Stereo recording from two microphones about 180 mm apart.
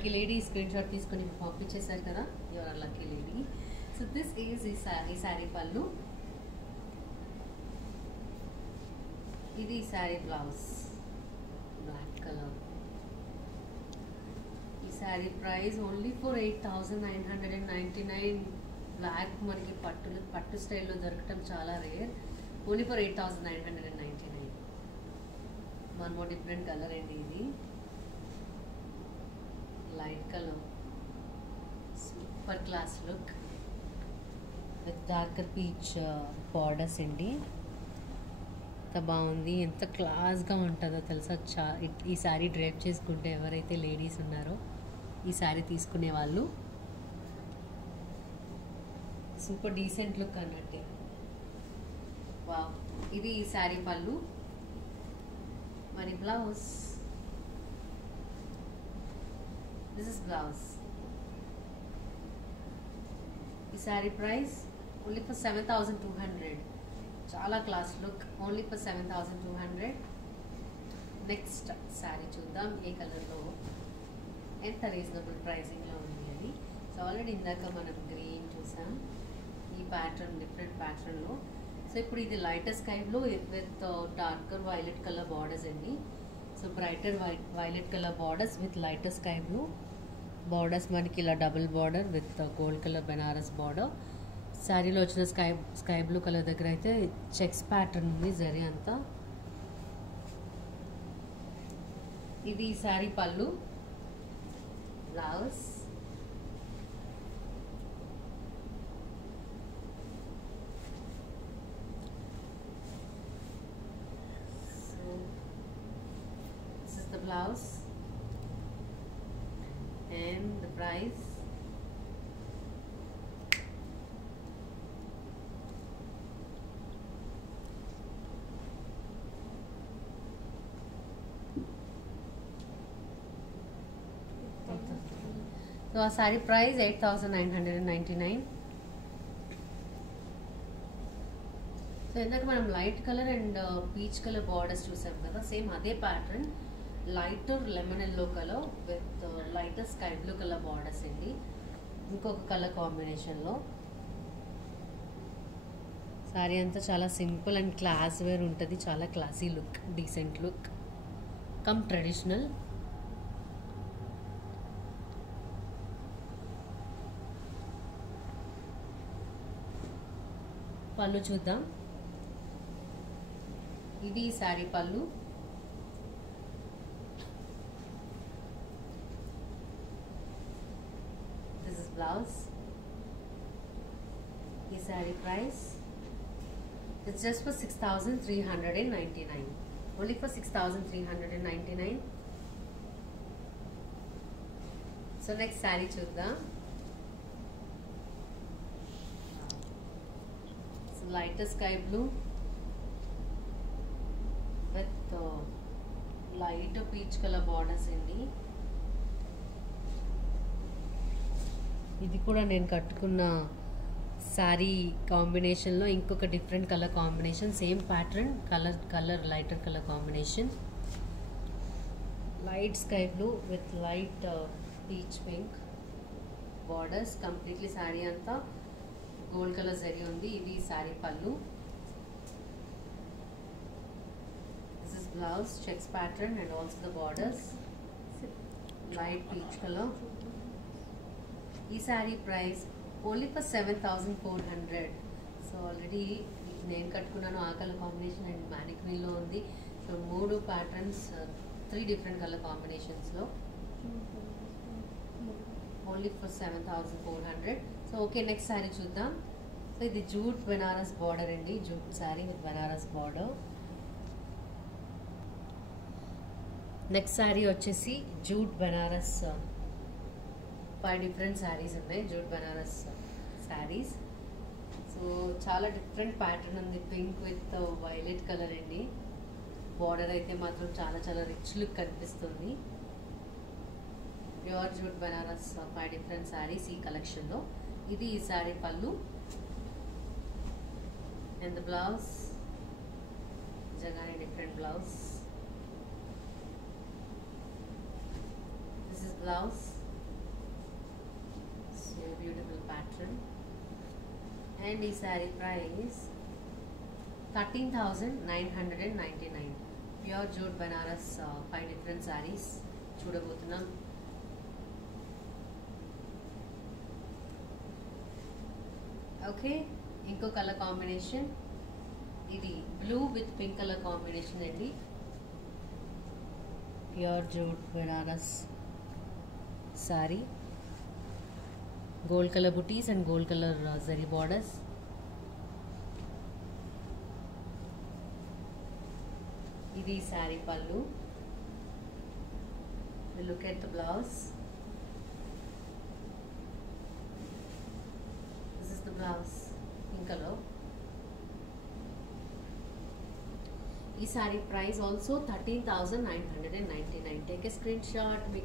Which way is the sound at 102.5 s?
35° left (ahead or behind).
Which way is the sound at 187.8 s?
20° left (ahead or behind).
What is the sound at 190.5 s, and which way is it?
A woman's voice, 10° left (ahead or behind).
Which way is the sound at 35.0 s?
30° left (ahead or behind).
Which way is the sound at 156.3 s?
45° left (ahead or behind).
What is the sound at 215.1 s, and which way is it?
Speech, 65° left (ahead or behind).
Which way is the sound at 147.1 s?
25° left (ahead or behind).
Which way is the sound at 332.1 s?
80° left.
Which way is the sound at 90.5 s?
45° left (ahead or behind).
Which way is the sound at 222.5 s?
55° left (ahead or behind).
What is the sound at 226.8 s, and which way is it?
A woman's voice, 20° left (ahead or behind).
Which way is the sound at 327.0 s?
40° left (ahead or behind).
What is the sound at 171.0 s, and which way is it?
A woman's voice, 80° left.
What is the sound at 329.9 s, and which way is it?
A woman's voice, 60° left (ahead or behind).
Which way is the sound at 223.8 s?
35° left (ahead or behind).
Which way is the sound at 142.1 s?
25° left (ahead or behind).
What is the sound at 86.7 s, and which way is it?
A woman's voice, 30° left (ahead or behind).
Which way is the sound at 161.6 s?
70° left (ahead or behind).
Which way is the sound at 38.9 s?
50° left (ahead or behind).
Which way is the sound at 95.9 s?
75° left (ahead or behind).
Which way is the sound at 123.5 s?
35° right (ahead or behind).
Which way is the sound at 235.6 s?
20° left (ahead or behind).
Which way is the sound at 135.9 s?
25° left (ahead or behind).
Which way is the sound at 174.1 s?
25° left (ahead or behind).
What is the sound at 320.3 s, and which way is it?
A woman's voice, 25° left (ahead or behind).